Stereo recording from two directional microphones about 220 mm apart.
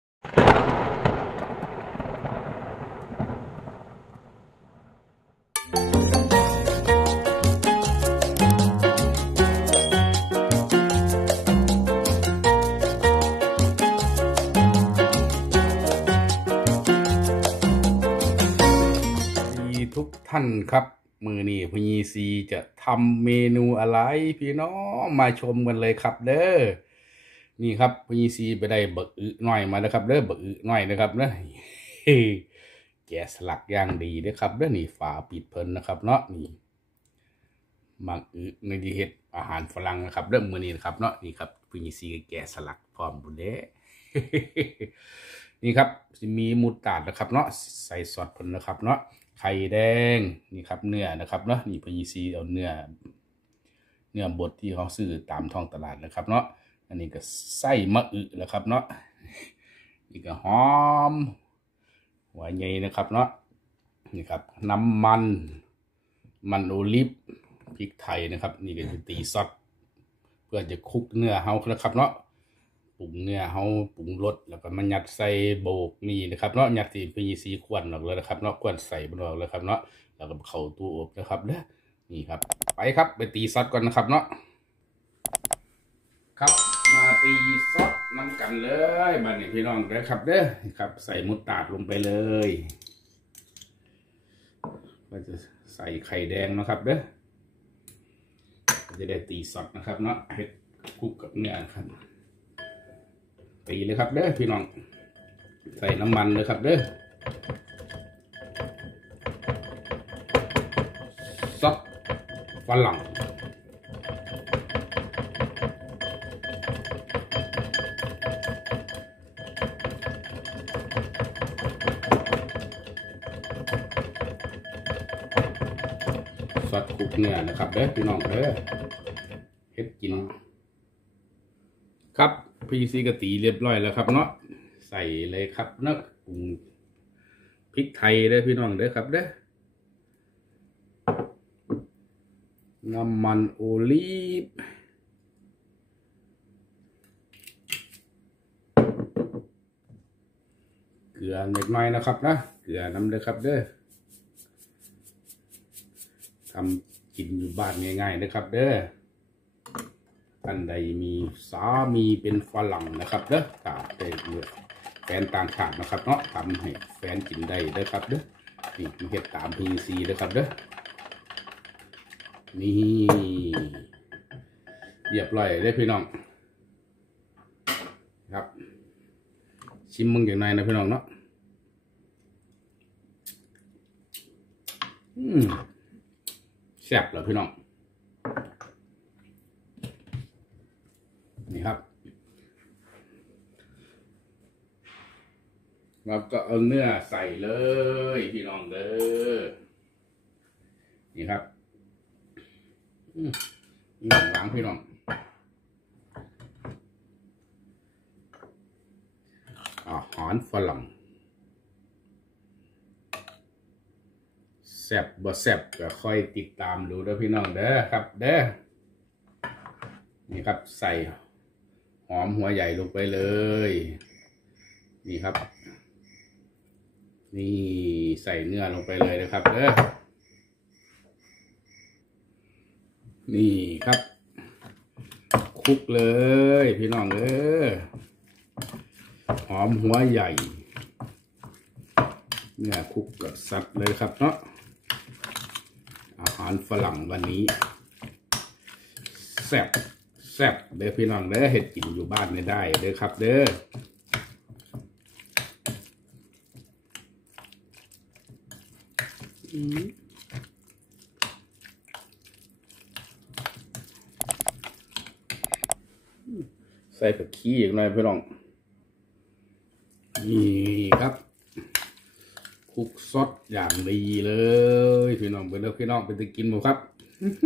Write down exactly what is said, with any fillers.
ทุกท่านครับมือนี้พญีซีจะทำเมนูอะไรพี่น้องมาชมกันเลยครับเด้อนี่ครับพญีซีไปได้บักอึหน่อยมาแล้วครับเด้อบักอึหน่อยนะครับเนาะแกะสลักอย่างดีเด้อครับเด้อนี่ฝาปิดเพิ่นนะครับเนาะนี่บักอึในที่เฮ็ดอาหารฝรั่งนะครับเด้อมือนี้นะครับเนาะนี่ครับพญีซีแกะสลักพร้อมบุญเด้นี่ครับมีมูตาร์ดนะครับเนาะใส่ซอสเพิ่นนะครับเนาะไข่แดงนี่ครับเนื้อนะครับเนาะนี่พญีซีเอาเนื้อเนื้อบดที่เขาซื้อตามท้องตลาดนะครับเนาะอันนี้ก็ไส้มะอึแล้วครับเนาะนี่ก็หอมหัวใหญ่นะครับเนาะนี่ครับน้ำมันมันโอลิฟพริกไทยนะครับนี่ก็จะตีซอสเพื่อจะคลุกเนื้อเขานะครับเนาะปรุงเนื้อเขาปรุงรสแล้วก็มันยัดใส่โบกนี่นะครับเนาะยัดที่พญีซีขวนออกเลยนะครับเนาะขวนใส่บนออกเลยครับเนาะแล้วก็เข้าตู้อบนะครับเด้อนี่ครับไปครับไปตีซอสก่อนนะครับเนาะครับมาตีซอสน้ำกันเลยมาเนี่ยพี่น้องเด้อครับเด้อครับใส่มุตตาร์ดลงไปเลยก็จะใส่ไข่แดงนะครับเด้อจะได้ตีซอสนะครับเนาะเฮ็ดคลุกกับเนื้อครับตีเลยครับเด้อพี่น้องใส่น้ำมันเลยครับเด้อซอสฝรั่งซอสคลุกเนื้อนะครับเด้อพี่น้องเด้อเฮ็ดกินครับพญีซีก็ตีเรียบร้อยแล้วครับเนาะใส่เลยครับเนาะปรุงพริกไทยเด้อพี่น้องเด้อครับเด้อน้ำมันโอลีฟเกลือเล็กน้อยนะครับนะเกลือน้ำเด้อครับเด้อทำกินอยู่บ้านง่ายๆนะครับเด้อท่านใดมีสามีเป็นฝรั่งนะครับเด้อตาได้ด้วยแฟนต่างชาตินะครับเนาะทำให้แฟนกินได้เด้อครับเด้อนี่มีเห็ดตามพญีซีเด้อครับเด้อนี่เรียบร้อยได้พี่น้องครับชิมมึงอย่างไรนะพี่น้องเนาะอืมแซ่บเหรอพี่น้องนี่ครับเราก็เอาเนื้อใส่เลยพี่น้องเด้อนี่ครับอืมหลังหลังพี่น้องอาหารฝรั่งแซ่บบ่แซ่บก็ค่อยติดตามดูด้วยพี่น้องเด้อครับเด้อนี่ครับใส่หอมหัวใหญ่ลงไปเลยนี่ครับนี่ใส่เนื้อลงไปเลยนะครับเด้อนี่ครับคลุกเลยพี่น้องเด้อหอมหัวใหญ่เนื้อคลุกกับสัตว์เลยครับเนาะอาหารฝรั่งวันนี้แซ่บแซ่บเด้อพี่น้องเด้อเห็ดกินอยู่บ้านไม่ได้เด้อครับเด้อใส่ผักชีอีกหน่อยพี่น้องนี่ครับคลุกซอสอย่างดีเลยพี่น้องไปเด้อพี่น้องไปจะกินหมดครับ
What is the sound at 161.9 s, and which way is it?
Speech, 20° right (ahead or behind).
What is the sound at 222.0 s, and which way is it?
Speech, 20° right (ahead or behind).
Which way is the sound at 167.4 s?
15° right (ahead or behind).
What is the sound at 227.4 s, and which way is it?
Speech, 20° right (ahead or behind).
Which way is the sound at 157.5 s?
15° right (ahead or behind).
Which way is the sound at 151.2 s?
15° right (ahead or behind).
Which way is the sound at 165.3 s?
10° right (ahead or behind).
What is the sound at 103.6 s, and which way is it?
Speech, 10° right (ahead or behind).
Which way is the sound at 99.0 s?
10° right (ahead or behind).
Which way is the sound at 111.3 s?
10° right (ahead or behind).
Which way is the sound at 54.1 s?
Centre (ahead or behind).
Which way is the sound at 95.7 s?
15° right (ahead or behind).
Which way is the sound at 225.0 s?
15° right (ahead or behind).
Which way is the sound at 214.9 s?
15° right (ahead or behind).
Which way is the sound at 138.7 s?
25° right (ahead or behind).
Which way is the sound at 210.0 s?
15° right (ahead or behind).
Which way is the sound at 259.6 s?
10° left (ahead or behind).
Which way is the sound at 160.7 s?
15° right (ahead or behind).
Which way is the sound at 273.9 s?
20° right (ahead or behind).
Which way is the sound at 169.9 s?
15° right (ahead or behind).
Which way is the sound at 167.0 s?
15° right (ahead or behind).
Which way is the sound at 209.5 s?
5° left (ahead or behind).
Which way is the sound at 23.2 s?
Centre (ahead or behind).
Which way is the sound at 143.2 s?
20° right (ahead or behind).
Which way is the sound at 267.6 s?
30° left (ahead or behind).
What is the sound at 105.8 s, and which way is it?
Speech, 10° right (ahead or behind).